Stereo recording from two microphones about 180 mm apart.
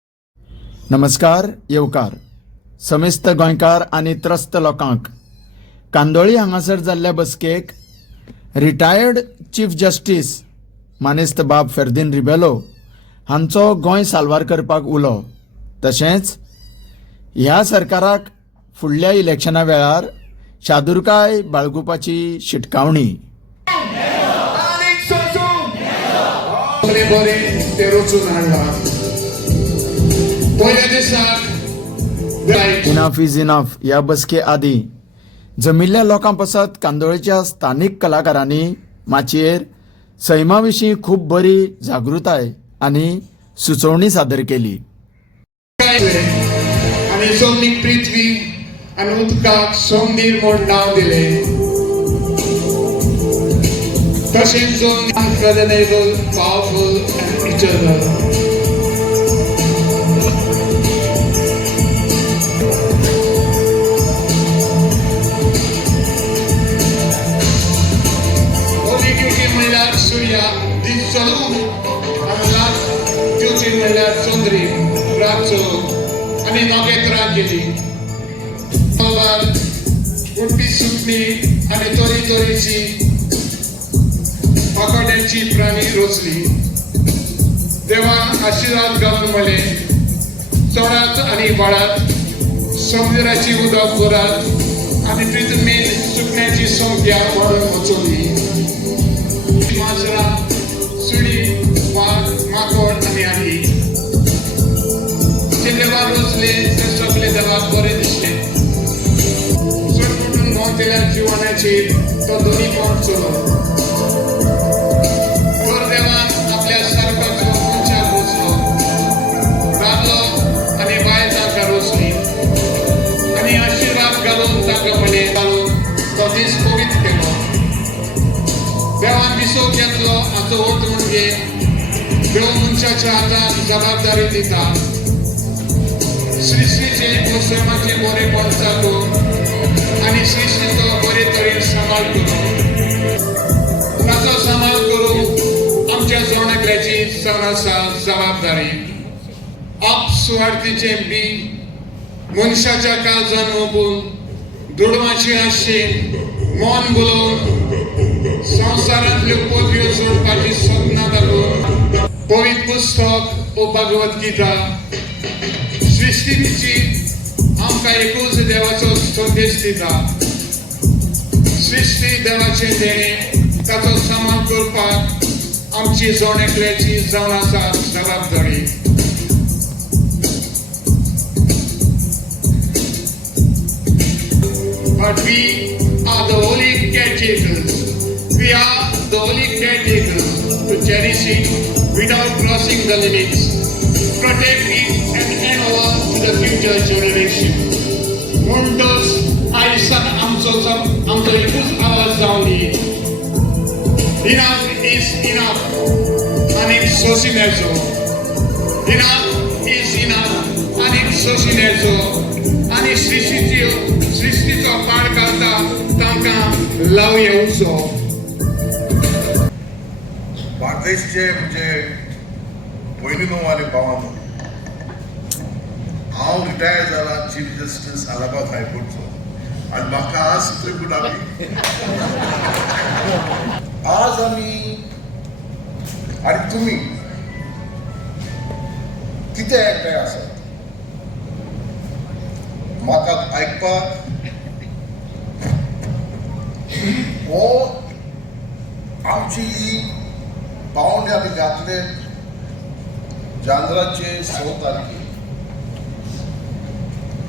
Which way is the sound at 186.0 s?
55° right (ahead or behind).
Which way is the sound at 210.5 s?
65° right (ahead or behind).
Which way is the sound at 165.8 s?
55° right (ahead or behind).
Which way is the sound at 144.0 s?
60° right (ahead or behind).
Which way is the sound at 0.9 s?
25° left (ahead or behind).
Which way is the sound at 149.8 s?
60° right (ahead or behind).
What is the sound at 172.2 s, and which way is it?
Music, 65° right (ahead or behind).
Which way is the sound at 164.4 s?
55° right (ahead or behind).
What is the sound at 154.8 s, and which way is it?
A man's voice, 55° right (ahead or behind).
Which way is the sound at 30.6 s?
50° right (ahead or behind).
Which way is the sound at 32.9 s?
20° left (ahead or behind).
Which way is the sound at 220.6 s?
55° right (ahead or behind).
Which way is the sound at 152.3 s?
60° right (ahead or behind).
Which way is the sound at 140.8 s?
60° right (ahead or behind).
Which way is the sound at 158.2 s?
55° right (ahead or behind).